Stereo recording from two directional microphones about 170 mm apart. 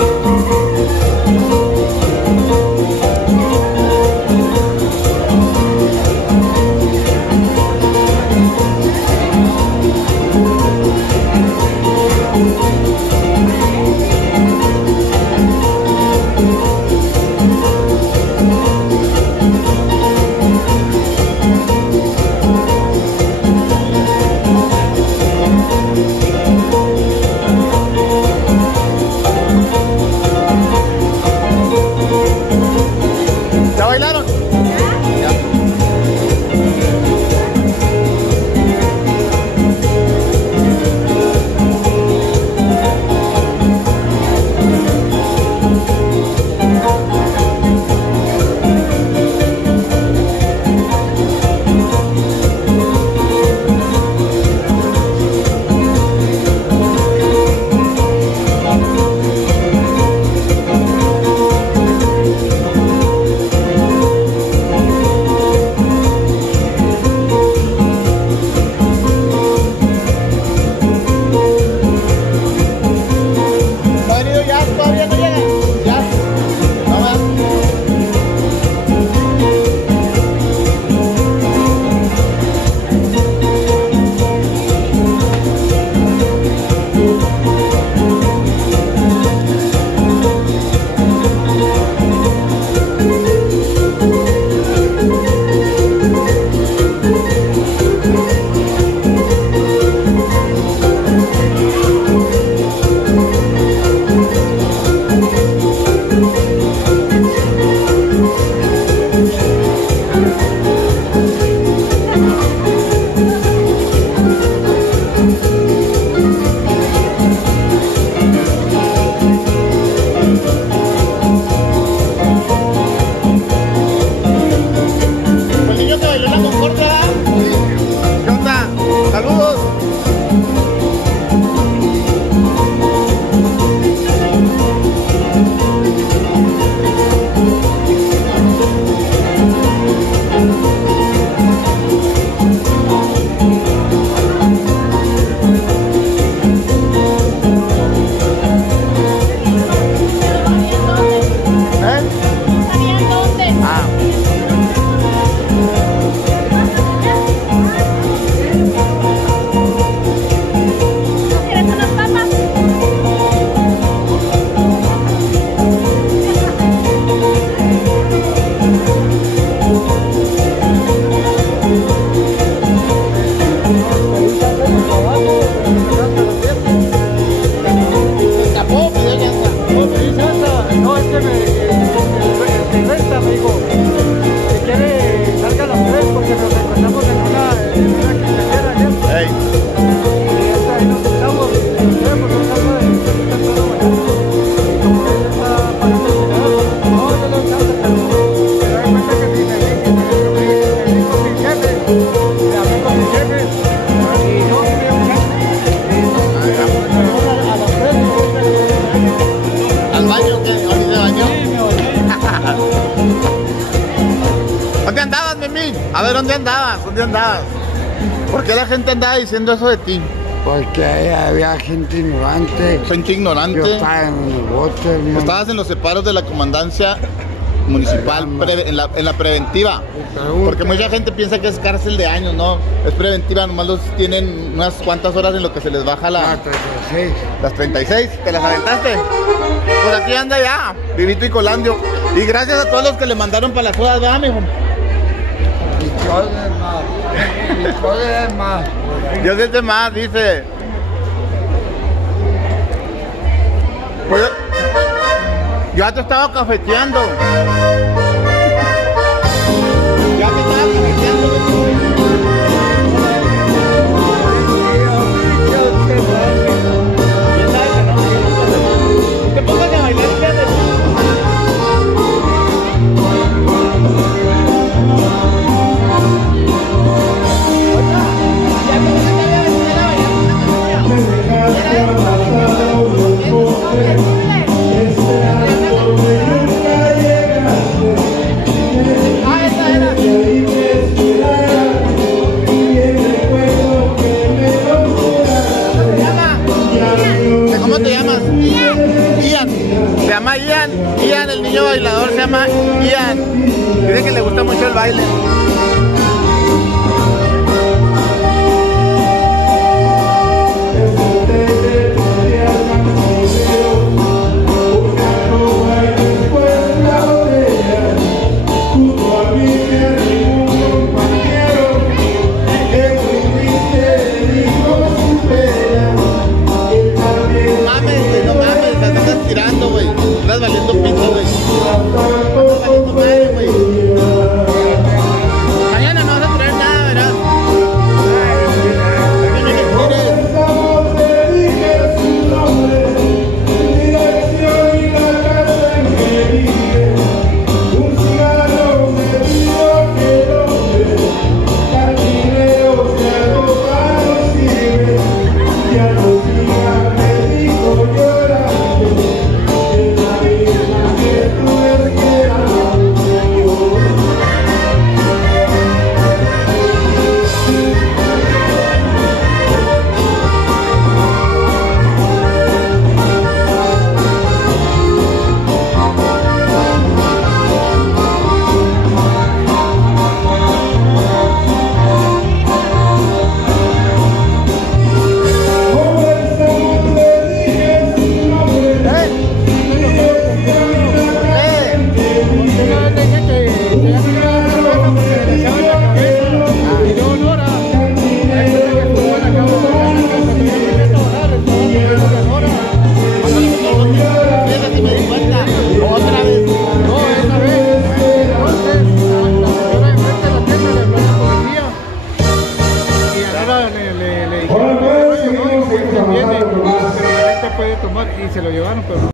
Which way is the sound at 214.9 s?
5° left (ahead or behind).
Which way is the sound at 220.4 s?
50° left (ahead or behind).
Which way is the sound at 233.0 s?
30° left (ahead or behind).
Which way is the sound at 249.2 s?
10° left (ahead or behind).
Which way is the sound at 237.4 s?
20° left (ahead or behind).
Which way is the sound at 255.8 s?
20° left (ahead or behind).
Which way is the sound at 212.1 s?
15° left (ahead or behind).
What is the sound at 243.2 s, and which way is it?
A man's voice, 45° right (ahead or behind).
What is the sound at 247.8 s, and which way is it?
Speech, centre (ahead or behind).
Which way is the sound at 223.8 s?
55° left (ahead or behind).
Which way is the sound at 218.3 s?
20° left (ahead or behind).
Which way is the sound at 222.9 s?
40° left (ahead or behind).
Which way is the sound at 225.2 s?
35° left (ahead or behind).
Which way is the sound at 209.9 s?
30° left (ahead or behind).